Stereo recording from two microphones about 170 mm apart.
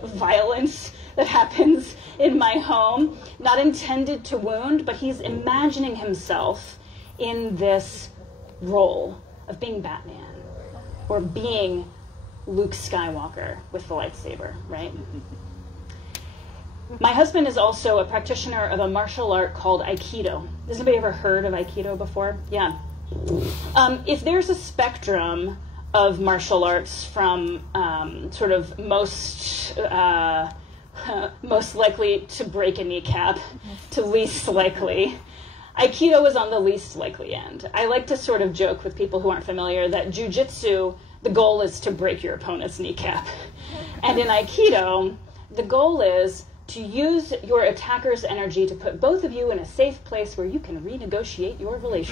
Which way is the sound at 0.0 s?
40° right (ahead or behind).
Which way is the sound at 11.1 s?
40° right (ahead or behind).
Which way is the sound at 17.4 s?
40° right (ahead or behind).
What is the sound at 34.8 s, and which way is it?
A woman's voice, 40° right (ahead or behind).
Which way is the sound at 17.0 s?
40° right (ahead or behind).